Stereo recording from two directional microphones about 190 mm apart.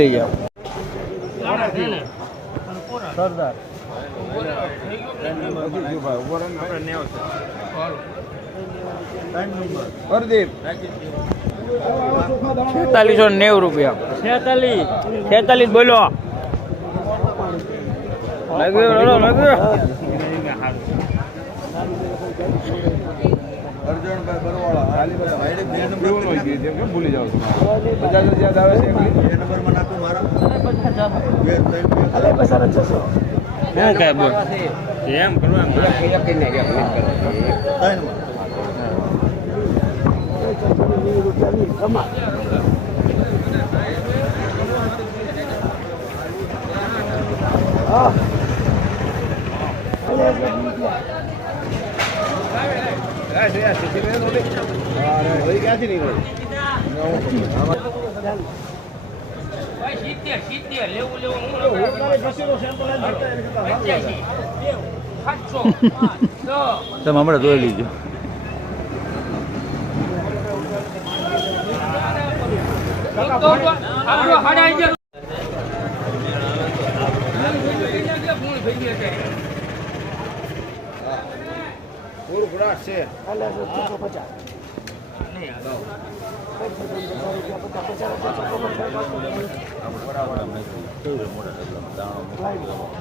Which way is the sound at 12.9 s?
5° left (ahead or behind).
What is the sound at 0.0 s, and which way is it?
Speech, 10° left (ahead or behind).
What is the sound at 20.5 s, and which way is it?
Vehicle, 75° left (ahead or behind).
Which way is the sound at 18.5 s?
10° left (ahead or behind).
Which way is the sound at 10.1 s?
30° right (ahead or behind).